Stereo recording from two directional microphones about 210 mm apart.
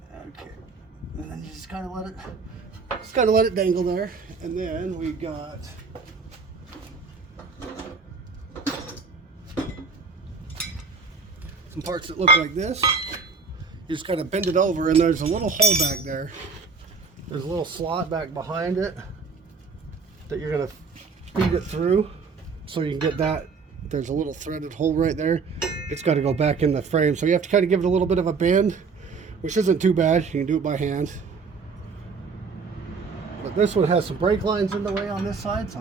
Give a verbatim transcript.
Okay. And then you just kind of let it, just kind of let it dangle there. And then we got some parts that look like this. You just kind of bend it over, and there's a little hole back there. There's a little slot back behind it that you're going to feed it through, so you can get that. There's a little threaded hole right there. It's got to go back in the frame, so you have to kind of give it a little bit of a bend, which isn't too bad. You can do it by hand. But this one has some brake lines in the way on this side, so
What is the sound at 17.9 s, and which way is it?
Speech, 20° right (ahead or behind).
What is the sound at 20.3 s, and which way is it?
Speech, 15° right (ahead or behind).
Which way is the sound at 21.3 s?
30° right (ahead or behind).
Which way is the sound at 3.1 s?
40° right (ahead or behind).